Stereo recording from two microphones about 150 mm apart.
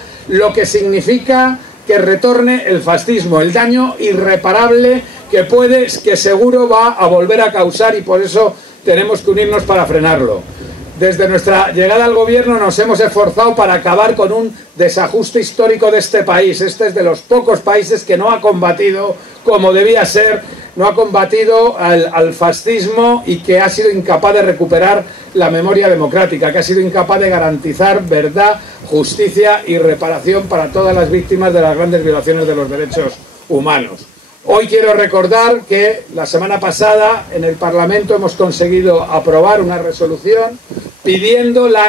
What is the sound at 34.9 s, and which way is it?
A man's voice, 35° right (ahead or behind).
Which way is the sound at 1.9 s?
25° right (ahead or behind).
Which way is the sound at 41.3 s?
25° right (ahead or behind).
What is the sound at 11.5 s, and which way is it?
A man's voice, 25° right (ahead or behind).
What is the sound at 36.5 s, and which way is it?
A man's voice, 35° right (ahead or behind).